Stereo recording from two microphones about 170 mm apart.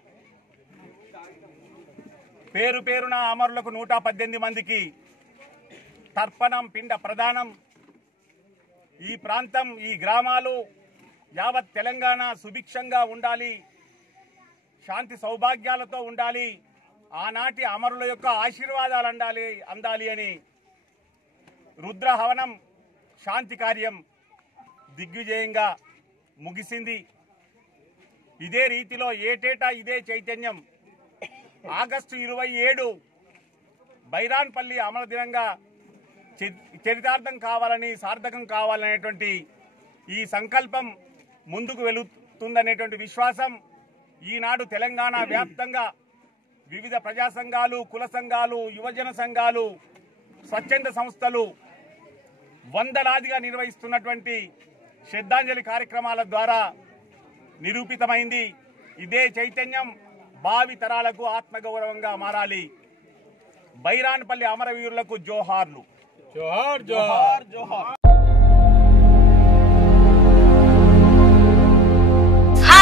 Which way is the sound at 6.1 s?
20° right (ahead or behind).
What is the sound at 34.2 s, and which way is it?
A man's voice, 20° right (ahead or behind).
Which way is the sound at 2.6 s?
20° right (ahead or behind).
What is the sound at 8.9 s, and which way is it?
A man's voice, 20° right (ahead or behind).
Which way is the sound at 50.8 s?
20° right (ahead or behind).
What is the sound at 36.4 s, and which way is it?
A man's voice, 20° right (ahead or behind).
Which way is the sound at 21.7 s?
20° right (ahead or behind).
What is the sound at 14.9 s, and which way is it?
A man's voice, 20° right (ahead or behind).